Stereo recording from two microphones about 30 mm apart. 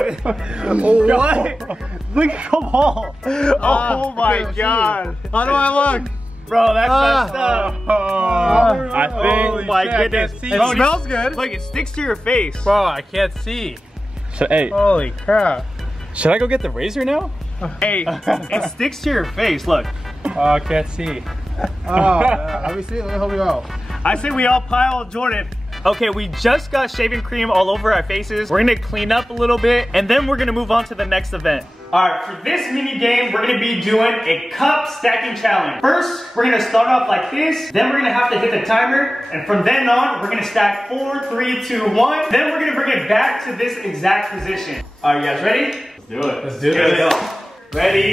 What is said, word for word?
What? Look at them all. Oh, oh my god. How do I look? Bro, that's uh, messed up. Oh, uh, I think. Oh my shit, goodness. It bro, smells good. Look, it sticks to your face. Bro, I can't see. So, hey. Holy crap. Should I go get the razor now? Hey, it sticks to your face. Look. Oh, I can't see. Oh, uh, let me see. Let me hold it out. I say we all pile Jordan. Okay, we just got shaving cream all over our faces. We're gonna clean up a little bit, and then we're gonna move on to the next event. All right, for this mini game, we're gonna be doing a cup stacking challenge. First, we're gonna start off like this. Then we're gonna have to hit the timer. And from then on, we're gonna stack four, three, two, one. Then we're gonna bring it back to this exact position. All right, you guys ready? Let's do it. Let's do it. Ready?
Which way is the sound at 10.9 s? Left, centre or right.
Left.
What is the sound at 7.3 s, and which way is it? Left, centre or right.
Speech, right.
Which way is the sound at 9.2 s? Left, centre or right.
Right.